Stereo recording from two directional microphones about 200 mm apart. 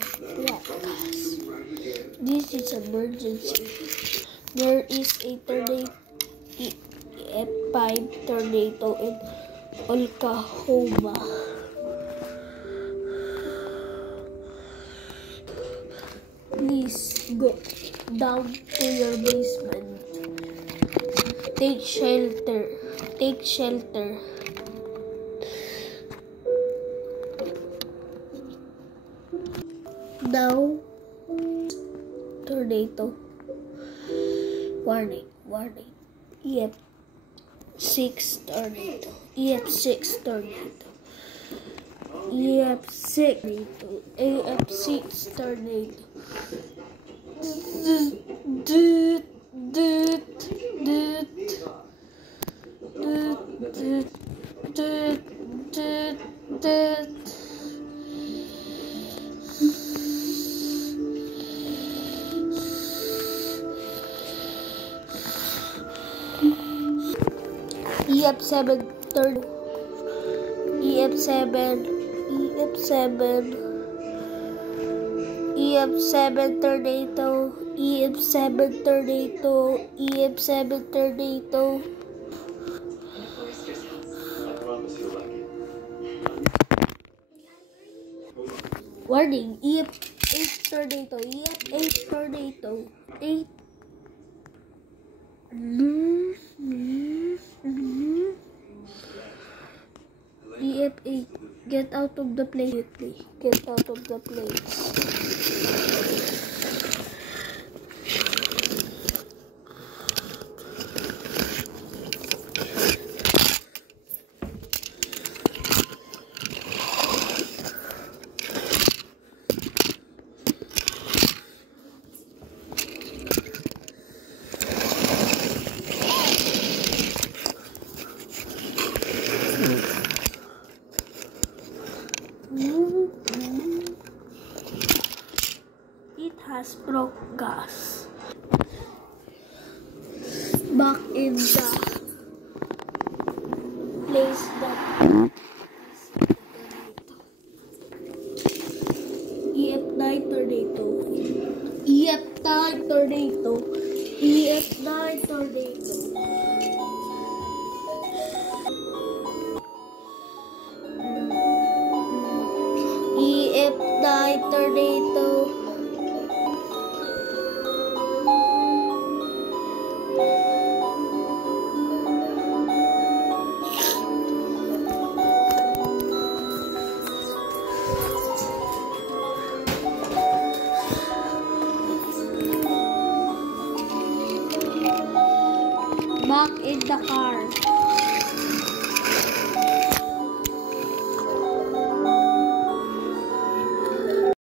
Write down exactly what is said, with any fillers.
Yes. This is emergency. There is a tornado, F five tornado in Oklahoma. Please go down to your basement. Take shelter. Take shelter. Now, tornado. Warning, warning. E F six tornado. E F six tornado. E F six tornado. A F six tornado. Doot, doot, doot, doot, doot, doot, doot, doot. E F seven tornado. E F seven. E F seven. E F seven tornado. E F seven tornado. E F seven tornado. Warning. E F eight tornado. E F eight tornado. eight. E F eight. Get out of the place. Get out of the place. It has broke gas. Back in the place that E F nine tornado. E F nine tornado. E F nine tornado. E F nine tornado. Back in the car.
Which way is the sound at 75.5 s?
30° left (ahead or behind).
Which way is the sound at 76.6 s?
35° left (ahead or behind).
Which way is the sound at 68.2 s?
20° left (ahead or behind).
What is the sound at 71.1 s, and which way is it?
Child singing, 35° left (ahead or behind).